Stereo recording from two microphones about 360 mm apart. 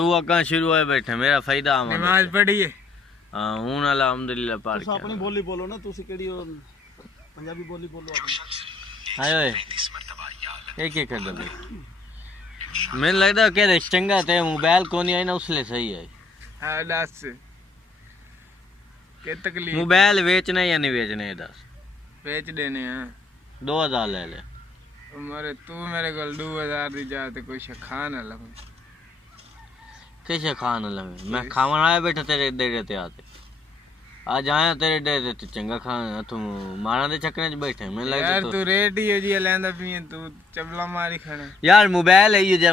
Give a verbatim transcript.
तू अका शुरू होए बैठे मेरा फायदा आवा नमाज पढ़िए हां हुन अल्हम्दुलिल्लाह पढ़ के अपनी बोली बोलो ना तुसी केड़ी पंजाबी बोली बोलो हाय ओए एक एक कर दे मैं लगदा के चंगा ते मोबाइल कोनी आई ना उसले सही है हां दस के तकलीफ मोबाइल बेचना या नहीं बेचना है दस बेच देने हैं दो हज़ार ले ले मेरे तू मेरे को दो हज़ार दी जाते कोई खा ना लगे कैसे खाना लगे मैं खावन आया बैठा तेरे डेरे ते आते आज आया तेरे डेरे ते चंगा खाना तू मारा दे चक्कर च बैठे मैं लगे यार तू रेट ही है जी लेंदा पी तू चबला मारी खड़ा यार मोबाइल है ये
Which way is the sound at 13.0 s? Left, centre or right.
Centre.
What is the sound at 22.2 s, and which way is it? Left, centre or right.
Speech, centre.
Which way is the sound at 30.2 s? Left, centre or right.
Centre.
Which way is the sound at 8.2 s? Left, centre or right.
Centre.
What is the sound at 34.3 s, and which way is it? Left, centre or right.
Speech, centre.